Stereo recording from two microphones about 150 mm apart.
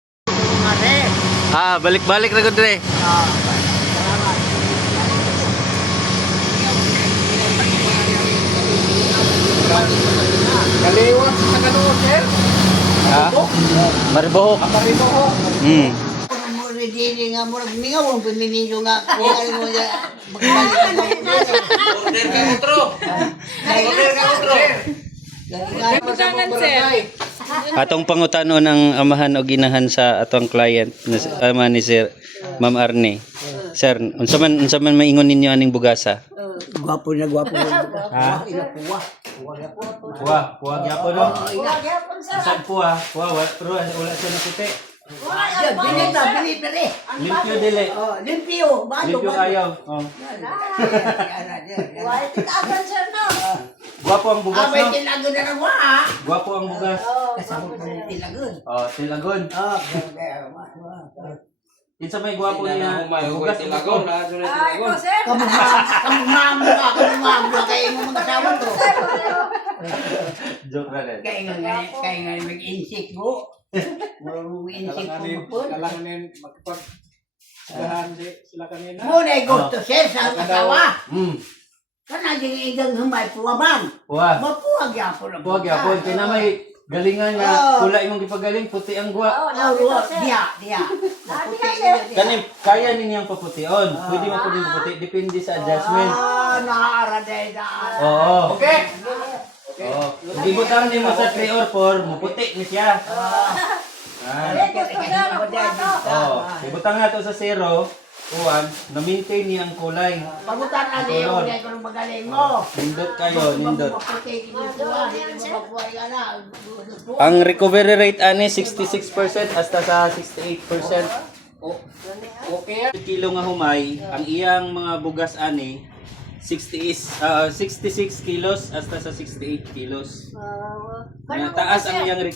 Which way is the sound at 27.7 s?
5° right (ahead or behind).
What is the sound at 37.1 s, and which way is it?
Speech, 45° left (ahead or behind).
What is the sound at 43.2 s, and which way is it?
Speech, 15° left (ahead or behind).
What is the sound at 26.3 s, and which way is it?
Speech, 90° right.